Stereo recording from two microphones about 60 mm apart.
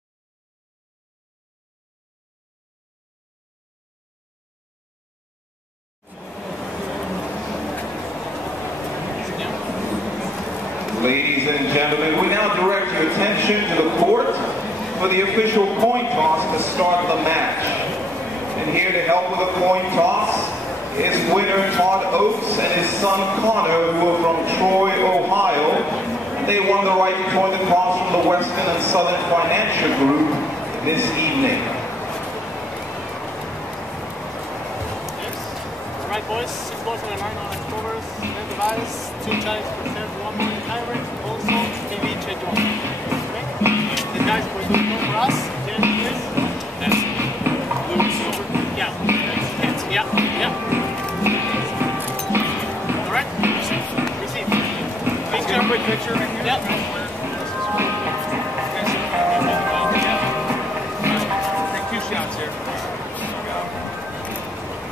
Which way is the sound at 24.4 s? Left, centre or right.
Right.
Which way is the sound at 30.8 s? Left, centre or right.
Right.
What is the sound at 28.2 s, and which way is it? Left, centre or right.
A man's voice, right.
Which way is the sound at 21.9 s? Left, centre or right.
Right.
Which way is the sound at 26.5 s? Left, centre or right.
Right.